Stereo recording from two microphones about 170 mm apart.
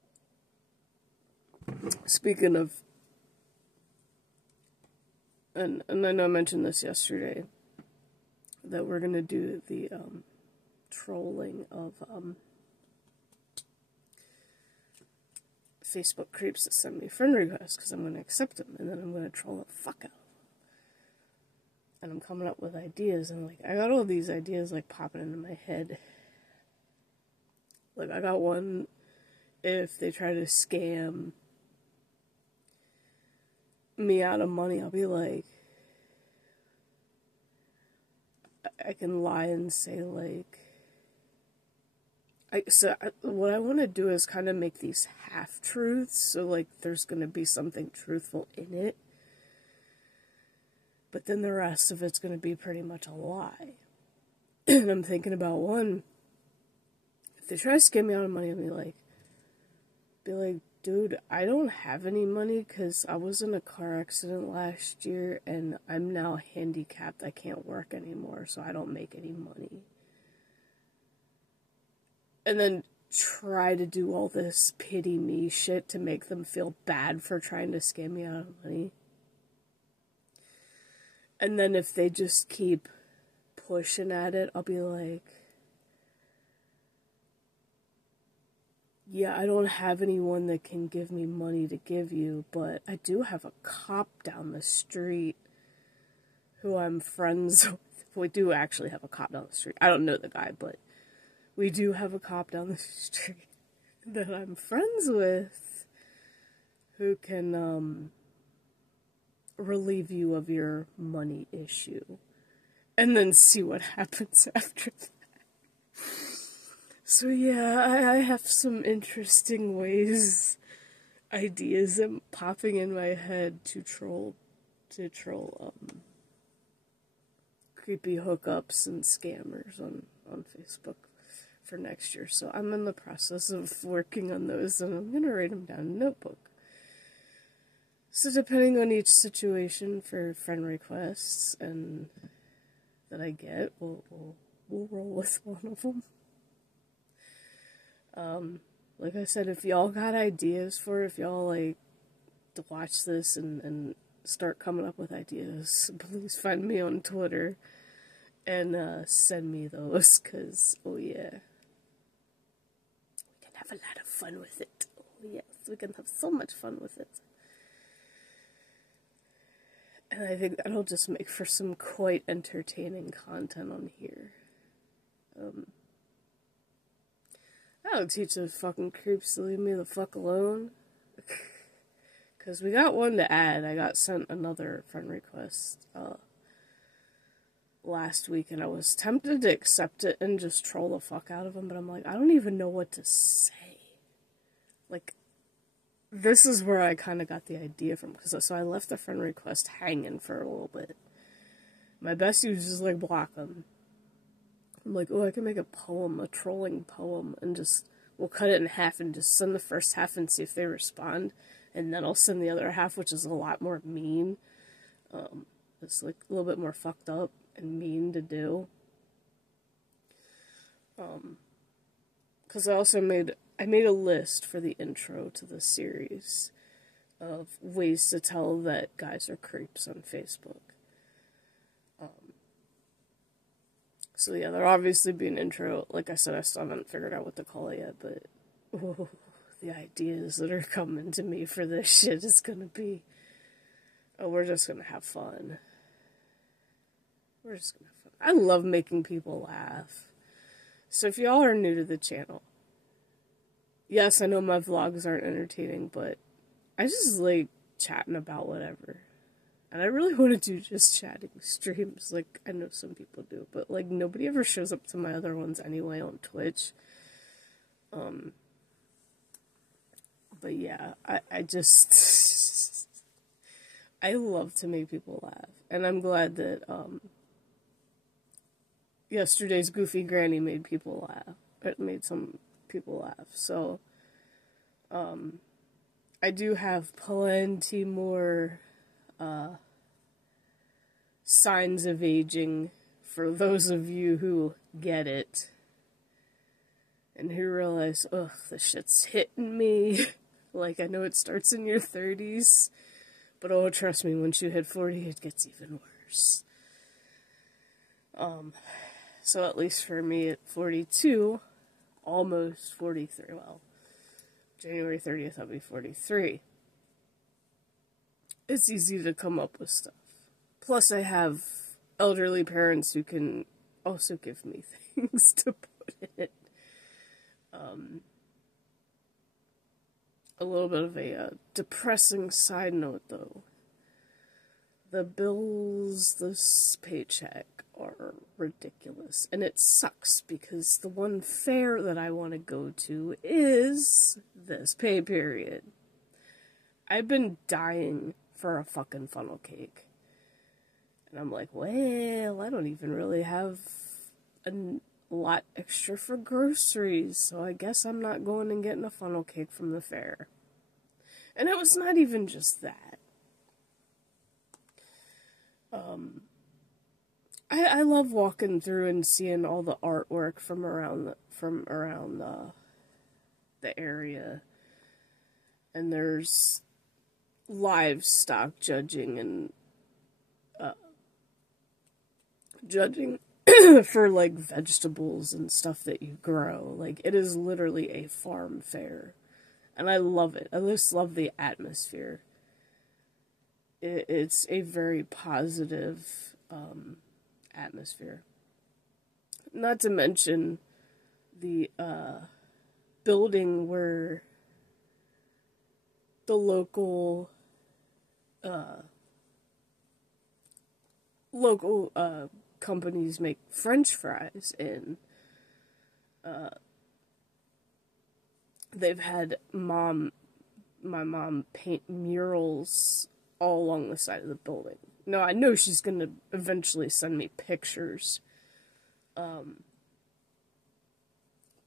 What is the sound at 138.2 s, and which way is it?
A woman's voice, 55° right (ahead or behind).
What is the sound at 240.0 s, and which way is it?
Speech, 55° right (ahead or behind).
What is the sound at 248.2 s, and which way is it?
Speech, 60° right (ahead or behind).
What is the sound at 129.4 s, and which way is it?
Speech, 20° left (ahead or behind).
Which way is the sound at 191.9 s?
60° right (ahead or behind).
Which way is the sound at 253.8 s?
55° right (ahead or behind).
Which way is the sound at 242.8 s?
55° right (ahead or behind).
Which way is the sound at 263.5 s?
65° right (ahead or behind).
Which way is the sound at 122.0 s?
25° left (ahead or behind).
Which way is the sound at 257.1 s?
55° right (ahead or behind).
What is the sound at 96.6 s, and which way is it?
A woman's voice, 60° right (ahead or behind).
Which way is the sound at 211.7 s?
60° right (ahead or behind).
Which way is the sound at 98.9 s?
55° right (ahead or behind).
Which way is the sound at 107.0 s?
55° right (ahead or behind).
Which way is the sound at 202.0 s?
60° right (ahead or behind).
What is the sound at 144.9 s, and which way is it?
Speech, 55° right (ahead or behind).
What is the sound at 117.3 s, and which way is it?
Speech, 10° left (ahead or behind).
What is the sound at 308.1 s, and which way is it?
Speech, 55° right (ahead or behind).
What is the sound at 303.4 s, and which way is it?
Speech, 55° right (ahead or behind).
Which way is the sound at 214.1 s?
60° right (ahead or behind).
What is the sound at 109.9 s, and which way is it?
Speech, 55° right (ahead or behind).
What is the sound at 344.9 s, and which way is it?
Speech, 15° left (ahead or behind).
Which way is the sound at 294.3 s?
60° right (ahead or behind).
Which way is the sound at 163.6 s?
55° right (ahead or behind).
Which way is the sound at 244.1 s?
55° right (ahead or behind).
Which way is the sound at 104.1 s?
55° right (ahead or behind).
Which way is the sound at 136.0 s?
55° right (ahead or behind).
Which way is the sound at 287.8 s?
55° right (ahead or behind).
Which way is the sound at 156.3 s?
55° right (ahead or behind).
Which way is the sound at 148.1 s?
60° right (ahead or behind).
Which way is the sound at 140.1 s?
55° right (ahead or behind).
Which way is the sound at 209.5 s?
55° right (ahead or behind).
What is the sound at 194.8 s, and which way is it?
A woman's voice, 60° right (ahead or behind).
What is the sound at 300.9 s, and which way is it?
Speech, 20° left (ahead or behind).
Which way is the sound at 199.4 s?
55° right (ahead or behind).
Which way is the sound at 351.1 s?
60° right (ahead or behind).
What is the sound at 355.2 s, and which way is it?
Speech, 60° right (ahead or behind).